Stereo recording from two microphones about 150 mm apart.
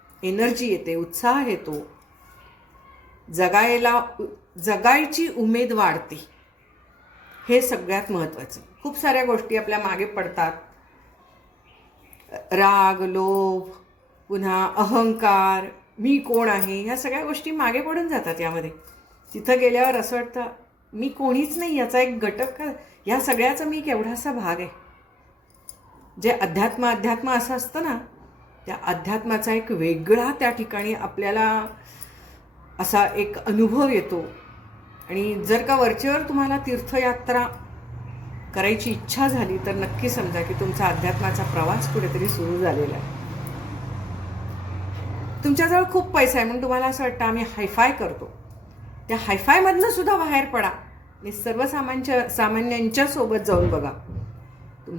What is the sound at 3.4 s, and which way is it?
A woman's voice, 10° right (ahead or behind).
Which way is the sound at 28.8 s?
15° right (ahead or behind).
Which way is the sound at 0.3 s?
15° right (ahead or behind).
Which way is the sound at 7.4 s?
5° right (ahead or behind).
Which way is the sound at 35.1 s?
10° right (ahead or behind).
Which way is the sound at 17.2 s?
Centre (ahead or behind).